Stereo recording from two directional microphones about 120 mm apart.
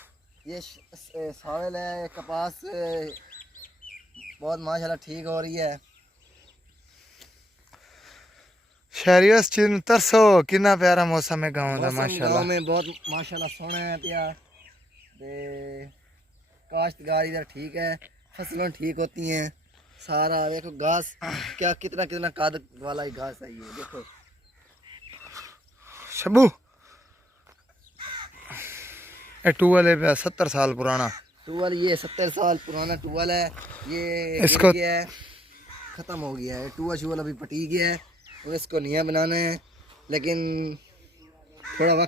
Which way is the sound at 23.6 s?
5° right (ahead or behind).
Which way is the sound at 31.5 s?
45° right (ahead or behind).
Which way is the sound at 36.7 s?
5° left (ahead or behind).